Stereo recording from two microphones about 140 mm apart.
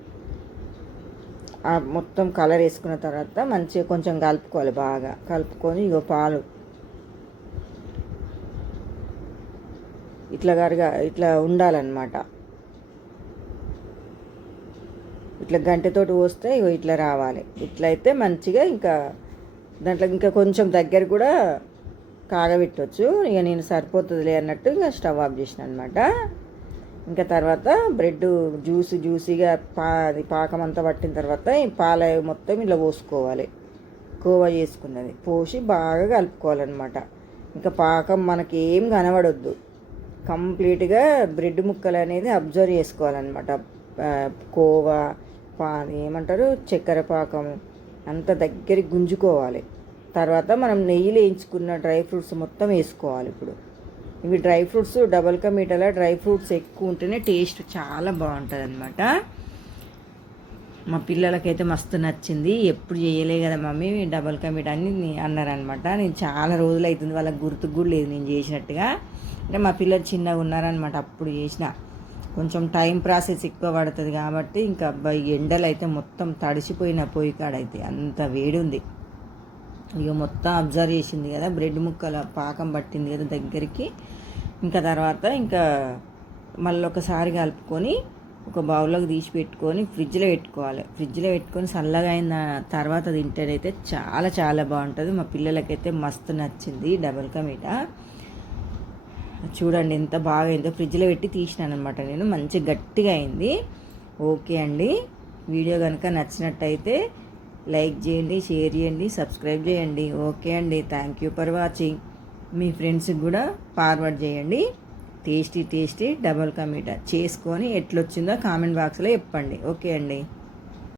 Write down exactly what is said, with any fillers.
మొత్తం కలర్ వేసుకున్న తర్వాత మంచిగా కొంచెం కలుపుకోవాలి. బాగా కలుపుకొని ఇగో పాలు ఇట్లా గరిగా ఇట్లా ఉండాలన్నమాట. ఇట్లా గంటెతోటి పోస్తే ఇగో ఇట్లా రావాలి. ఇట్లా అయితే మంచిగా ఇంకా దాంట్లో ఇంకా కొంచెం దగ్గర కూడా కాగబెట్టవచ్చు. ఇక నేను సరిపోతుందిలే అన్నట్టు ఇంకా స్టవ్ ఆఫ్ చేసిన అనమాట. ఇంకా తర్వాత బ్రెడ్ జ్యూస్ జ్యూసీగా పా అది పాకం అంతా పట్టిన తర్వాత ఈ పాల మొత్తం ఇలా పోసుకోవాలి. కోవా చేసుకున్నది పోసి బాగా కలుపుకోవాలన్నమాట. ఇంకా పాకం మనకి ఏం కనబడొద్దు, కంప్లీట్గా బ్రెడ్ ముక్కలు అనేది అబ్జర్వ్ చేసుకోవాలన్నమాట. కోవా పా ఏమంటారు చక్కెర పాకం అంత దగ్గరికి గుంజుకోవాలి. తర్వాత మనం నెయ్యిలో వేయించుకున్న డ్రై ఫ్రూట్స్ మొత్తం వేసుకోవాలి. ఇప్పుడు ఇవి డ్రై ఫ్రూట్స్ డబల్ కా మీఠాలో డ్రై ఫ్రూట్స్ ఎక్కువ ఉంటేనే టేస్ట్ చాలా బాగుంటుంది అనమాట. మా పిల్లలకైతే మస్తు నచ్చింది. ఎప్పుడు చేయలే కదా మమ్మీ డబల్ కా మీఠా అని అన్నారనమాట. నేను చాలా రోజులు అవుతుంది, వాళ్ళకి గుర్తుకు కూడా లేదు నేను చేసినట్టుగా. అంటే మా పిల్లలు చిన్నగా ఉన్నారనమాట అప్పుడు చేసిన. కొంచెం టైం ప్రాసెస్ ఎక్కువ పడుతుంది కాబట్టి ఇంకా అబ్బాయి ఎండలు అయితే మొత్తం తడిసిపోయిన పొయ్యి కాడైతే అంత వేడి ఉంది. ఇక మొత్తం అబ్జర్వ్ చేసింది కదా, బ్రెడ్ ముక్కల పాకం పట్టింది కదా దగ్గరికి. ఇంకా తర్వాత ఇంకా మళ్ళీ ఒకసారి కలుపుకొని ఒక బౌల్లోకి తీసి పెట్టుకొని ఫ్రిడ్జ్లో పెట్టుకోవాలి. ఫ్రిడ్జ్లో పెట్టుకొని చల్లగా అయిన తర్వాత తింటేనైతే చాలా చాలా బాగుంటుంది. మా పిల్లలకైతే మస్తు నచ్చింది డబల్ కా మీఠా. చూడండి ఎంత బాగా అయిందో. ఫ్రిడ్జ్లో పెట్టి తీసినాను అనమాట నేను, మంచి గట్టిగా అయింది. ఓకే అండి, వీడియో కనుక నచ్చినట్టయితే లైక్ చేయండి, షేర్ చేయండి, సబ్స్క్రైబ్ చేయండి. ఓకే అండి, థ్యాంక్ యూ ఫర్ వాచింగ్. మీ ఫ్రెండ్స్కి కూడా ఫార్వర్డ్ చేయండి. Tasty tasty double ka meetha చేసుకొని ఎట్లొచ్చిందో కామెంట్ బాక్స్లో చెప్పండి. ఓకే అండి.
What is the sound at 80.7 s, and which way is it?
Speech, 20° right (ahead or behind).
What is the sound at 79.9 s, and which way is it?
Speech, 15° right (ahead or behind).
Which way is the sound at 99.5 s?
15° right (ahead or behind).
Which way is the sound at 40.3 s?
15° right (ahead or behind).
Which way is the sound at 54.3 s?
15° right (ahead or behind).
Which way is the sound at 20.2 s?
Centre (ahead or behind).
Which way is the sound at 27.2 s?
10° right (ahead or behind).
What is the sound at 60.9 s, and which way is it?
A woman's voice, 5° right (ahead or behind).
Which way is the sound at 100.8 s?
15° right (ahead or behind).